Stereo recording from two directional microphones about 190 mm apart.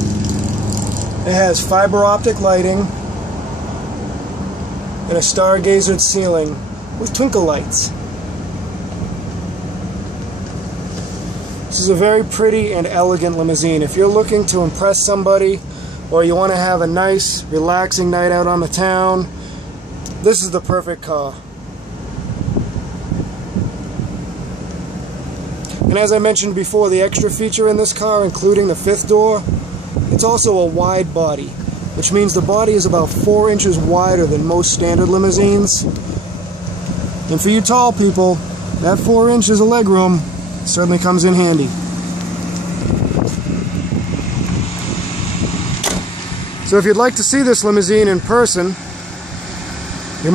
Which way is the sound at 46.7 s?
Centre (ahead or behind).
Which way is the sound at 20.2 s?
30° right (ahead or behind).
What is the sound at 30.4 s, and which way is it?
Speech, 35° right (ahead or behind).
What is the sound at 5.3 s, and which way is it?
Speech, 30° right (ahead or behind).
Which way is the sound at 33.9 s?
30° right (ahead or behind).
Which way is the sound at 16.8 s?
20° right (ahead or behind).